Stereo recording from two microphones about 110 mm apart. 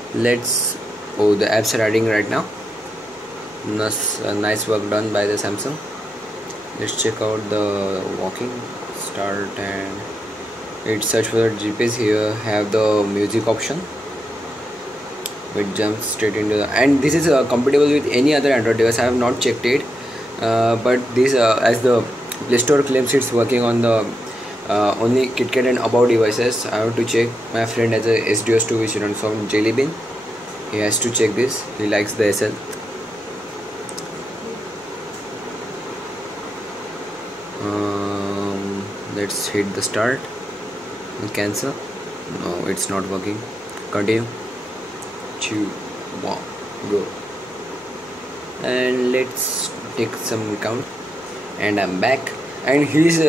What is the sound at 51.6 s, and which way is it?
Speech, 10° right (ahead or behind).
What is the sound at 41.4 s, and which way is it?
Speech, centre (ahead or behind).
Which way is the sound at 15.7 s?
15° right (ahead or behind).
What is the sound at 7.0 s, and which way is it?
Speech, 10° right (ahead or behind).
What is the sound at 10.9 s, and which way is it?
Speech, 15° right (ahead or behind).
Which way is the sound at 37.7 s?
5° right (ahead or behind).